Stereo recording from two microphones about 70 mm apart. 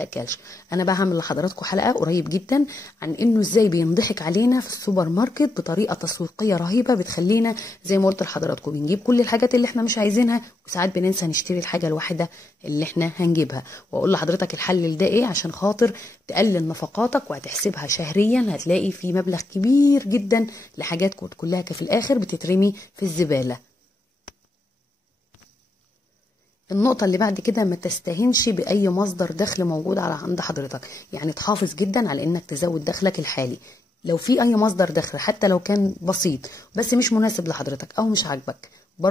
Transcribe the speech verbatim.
تاكلش. انا بقى هعمل لحضراتكم حلقه قريب جدا عن انه ازاي بينضحك علينا في السوبر ماركت بطريقه تسويقيه رهيبه بتخلينا زي ما قلت لحضراتكم بنجيب كل الحاجات اللي احنا مش عايزينها، وساعات بننسى نشتري الحاجه الواحده اللي احنا هنجيبها. واقول لحضرتك الحل ده ايه عشان خاطر تقلل نفقاتك وهتحسبها شهريا، هتلاقي في مبلغ كبير جدا لحاجات كلها في الاخر بتترمي في الزباله. النقطة اللي بعد كده ما تستهينش بأي مصدر دخل موجود على عند حضرتك، يعني تحافظ جدا على انك تزود دخلك الحالي. لو في اي مصدر دخل حتى لو كان بسيط بس مش مناسب لحضرتك او مش عاجبك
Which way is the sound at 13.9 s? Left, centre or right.
Left.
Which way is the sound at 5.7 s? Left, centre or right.
Left.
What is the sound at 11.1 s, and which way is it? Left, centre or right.
Speech, left.